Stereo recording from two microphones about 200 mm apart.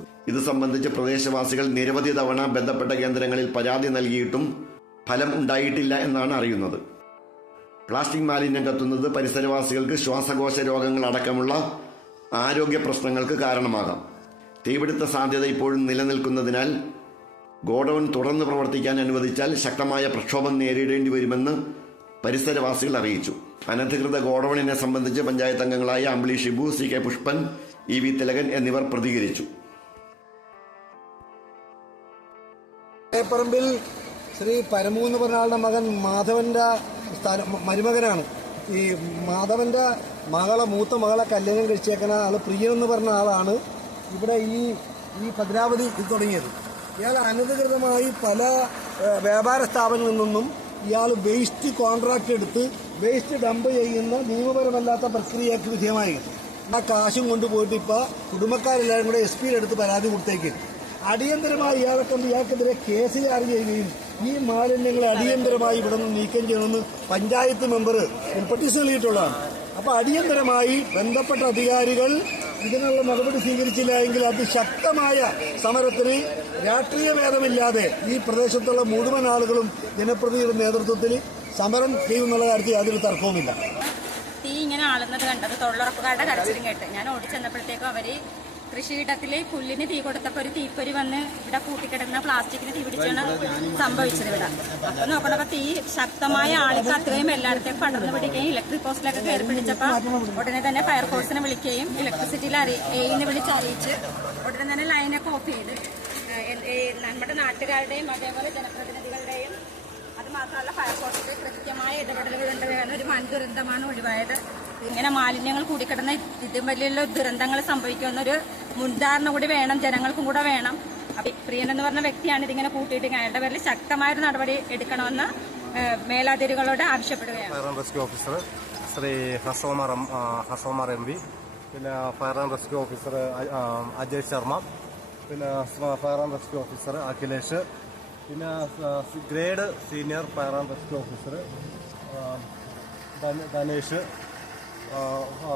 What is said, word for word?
ഇത് സംബന്ധിച്ച് പ്രദേശവാസികൾ നിരവധി തവണ ബന്ധപ്പെട്ട കേന്ദ്രങ്ങളിൽ പരാതി നൽകിയിട്ടും ഫലം ഉണ്ടായിട്ടില്ല എന്നാണ് അറിയുന്നത്. പ്ലാസ്റ്റിക് മാലിന്യം കത്തുന്നത് പരിസരവാസികൾക്ക് ശ്വാസകോശ രോഗങ്ങൾ അടക്കമുള്ള ആരോഗ്യ പ്രശ്നങ്ങൾക്ക് കാരണമാകാം. തീപിടുത്ത സാധ്യത ഇപ്പോഴും നിലനിൽക്കുന്നതിനാൽ ഗോഡൌൺ തുറന്ന് പ്രവർത്തിക്കാൻ അനുവദിച്ചാൽ ശക്തമായ പ്രക്ഷോഭം നേരിടേണ്ടി വരുമെന്ന് പരിസരവാസികൾ അറിയിച്ചു. അനധികൃത ഗോഡൌണിനെ സംബന്ധിച്ച് പഞ്ചായത്ത് അംഗങ്ങളായ അമ്പിളി Shibu, C K Pushpan, E V Thilakan എന്നിവർ പ്രതികരിച്ചു. പറമ്പിൽ ശ്രീ പരമു എന്ന് പറഞ്ഞ ആളുടെ മകൻ മാധവന്റെ മരുമകനാണ്. ഈ മാധവന്റെ മകളെ മൂത്ത മകളെ കല്യാണം കഴിച്ചേക്കണ ആള് പ്രിയൻ എന്ന് പറഞ്ഞ ആളാണ് ഇവിടെ ഈ ഈ ഭദ്രാവതി ഇത് തുടങ്ങിയത്. ഇയാൾ അനധികൃതമായി പല വ്യാപാര സ്ഥാപനങ്ങളിൽ നിന്നും ഇയാൾ വേസ്റ്റ് കോൺട്രാക്ട് എടുത്ത് വേസ്റ്റ് ഡംപ് ചെയ്യുന്ന നിയമപരമല്ലാത്ത പ്രക്രിയക്ക് വിധേയമായി ആ കാശും കൊണ്ടുപോയിട്ട് ഇപ്പോൾ കുടുംബക്കാരെല്ലാവരും കൂടെ എസ് പിയുടെ അടുത്ത് പരാതി കൊടുത്തേക്ക് അടിയന്തരമായി ഇയാളെ കൊണ്ട് ഇയാൾക്കെതിരെ കേസ് ചാർജ് ചെയ്യുകയും ഈ മാലിന്യങ്ങളെ അടിയന്തരമായി ഇവിടെ നിന്ന് നീക്കം ചെയ്യണമെന്ന് പഞ്ചായത്ത് മെമ്പർ പെട്ടീഷൻ നൽകിയിട്ടുള്ളതാണ്. അപ്പോൾ അടിയന്തരമായി ബന്ധപ്പെട്ട അധികാരികൾ ഇതിനുള്ള നടപടി സ്വീകരിച്ചില്ല എങ്കിൽ അതിശക്തമായ സമരത്തിന് രാഷ്ട്രീയ ഭേദമില്ലാതെ ഈ പ്രദേശത്തുള്ള മുഴുവൻ ആളുകളും ജനപ്രതിനിധിയുടെ നേതൃത്വത്തിൽ സമരം ചെയ്യുമെന്നുള്ള കാര്യത്തിൽ യാതൊരു തർക്കവുമില്ല. തീ ഇങ്ങനെ ആളുന്നത് കണ്ടത് തൊഴിലുറപ്പുകാരുടെ കരച്ചിലും കേട്ട് ഞാൻ ഓടിച്ചെന്നപ്പോഴത്തേക്കും അവര് കൃഷിയിടത്തില് പുല്ലിന് തീ കൊടുത്തപ്പോ ഒരു തീപ്പൊരി വന്ന് ഇവിടെ കൂട്ടിക്കിടന്ന പ്ലാസ്റ്റിക്കിന് തീ പിടിച്ചാണ് സംഭവിച്ചത് ഇവിടെ. അപ്പൊ നോക്കണപ്പോ തീ ശക്തമായ ആൾക്ക് അത്രയും എല്ലായിടത്തേക്കും പടർന്നു പിടിക്കുകയും ഇലക്ട്രിക് പോസ്റ്റിലൊക്കെ കയറി പിടിച്ചപ്പോ ഉടനെ തന്നെ ഫയർഫോഴ്സിനെ വിളിക്കുകയും ഇലക്ട്രിസിറ്റിയിൽ എയിനെ വിളിച്ച് അറിയിച്ച് ഉടനെ തന്നെ ലൈനൊക്കെ ഓഫ് ചെയ്ത് നമ്മുടെ നാട്ടുകാരുടെയും അതേപോലെ ജനപ്രതിനിധികളുടെയും അത് മാത്രമല്ല ഫയർഫോഴ്സിന്റെ കൃത്യമായ ഇടപെടലുകൾ ഉണ്ടാകാൻ ഒരു വൻ ദുരന്തമാണ് ഒഴിവായത്. ഇങ്ങനെ മാലിന്യങ്ങൾ കൂടിക്കിടന്ന ഇതും വലിയ ദുരന്തങ്ങൾ സംഭവിക്കുന്നൊരു മുൻധാരണ കൂടി വേണം, ജനങ്ങൾക്കും കൂടെ വേണം. പ്രിയൻ എന്ന് പറഞ്ഞ വ്യക്തിയാണ് ഇതിങ്ങനെ കൂട്ടിയിട്ട് അയാളുടെ പേരിൽ ശക്തമായൊരു നടപടി എടുക്കണമെന്ന് മേലധികാരികളോട് ആവശ്യപ്പെടുകയാണ്. Fire and rescue officer Shri ഹസോമർ ഹസോമർ M P, പിന്നെ fire and rescue officer Ajay Sharma, പിന്നെ fire and rescue officer Akhilesh, പിന്നെ grade senior fire and rescue officer Dhanesh,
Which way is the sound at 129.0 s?
10° right (ahead or behind).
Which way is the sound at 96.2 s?
Centre (ahead or behind).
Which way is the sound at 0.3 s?
5° left (ahead or behind).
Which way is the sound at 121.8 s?
5° left (ahead or behind).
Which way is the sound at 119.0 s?
Centre (ahead or behind).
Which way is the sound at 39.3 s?
25° left (ahead or behind).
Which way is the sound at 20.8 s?
5° left (ahead or behind).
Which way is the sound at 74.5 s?
25° left (ahead or behind).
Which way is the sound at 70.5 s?
25° left (ahead or behind).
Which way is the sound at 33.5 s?
15° left (ahead or behind).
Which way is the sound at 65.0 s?
25° left (ahead or behind).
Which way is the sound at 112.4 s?
45° right (ahead or behind).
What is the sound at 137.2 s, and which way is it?
Speech, 10° right (ahead or behind).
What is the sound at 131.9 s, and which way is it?
Speech, 10° right (ahead or behind).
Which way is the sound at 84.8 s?
Centre (ahead or behind).